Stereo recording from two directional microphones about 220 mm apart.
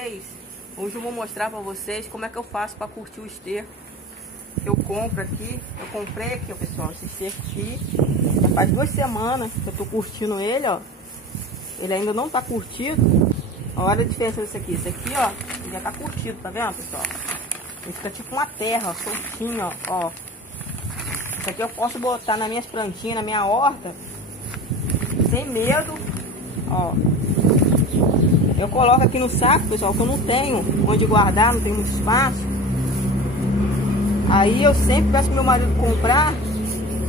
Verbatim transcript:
Hoje eu vou mostrar pra vocês como é que eu faço pra curtir o esterco que eu compro aqui. Eu comprei aqui, ó, pessoal, esse esterco aqui. Já faz duas semanas que eu tô curtindo ele, ó. Ele ainda não tá curtido. Olha a diferença desse aqui. Esse aqui, ó, ele já tá curtido, tá vendo, pessoal? Ele fica tipo uma terra, ó, soltinho, ó, ó. Isso aqui eu posso botar nas minhas plantinhas, na minha horta, sem medo, ó. Eu coloco aqui no saco, pessoal, que eu não tenho onde guardar, não tenho muito espaço. Aí eu sempre peço pro meu marido comprar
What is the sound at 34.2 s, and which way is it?
Speech, 20° left (ahead or behind).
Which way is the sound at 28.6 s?
25° left (ahead or behind).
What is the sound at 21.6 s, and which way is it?
Speech, 15° left (ahead or behind).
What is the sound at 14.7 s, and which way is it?
Speech, centre (ahead or behind).